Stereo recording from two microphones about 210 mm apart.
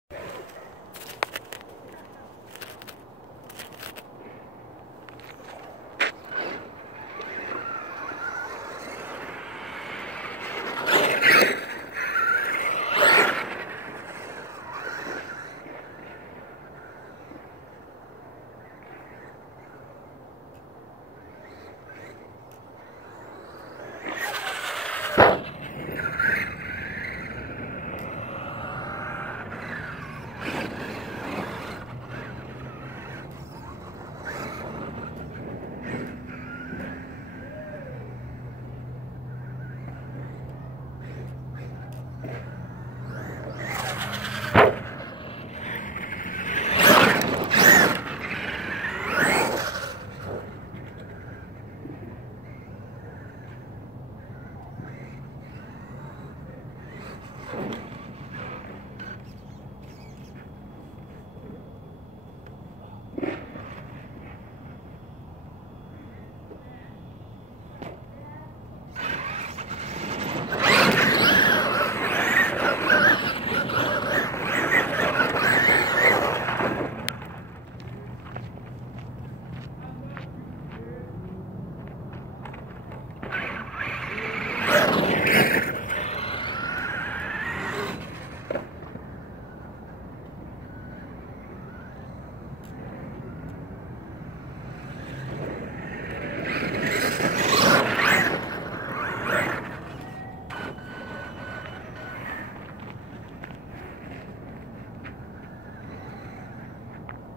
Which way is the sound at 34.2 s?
15° right (ahead or behind).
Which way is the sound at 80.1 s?
5° left (ahead or behind).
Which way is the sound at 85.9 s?
35° left (ahead or behind).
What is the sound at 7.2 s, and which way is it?
Vehicle, 25° right (ahead or behind).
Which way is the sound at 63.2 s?
40° left (ahead or behind).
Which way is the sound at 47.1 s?
20° right (ahead or behind).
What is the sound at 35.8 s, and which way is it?
Vehicle, 40° right (ahead or behind).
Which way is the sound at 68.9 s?
30° right (ahead or behind).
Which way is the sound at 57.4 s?
25° right (ahead or behind).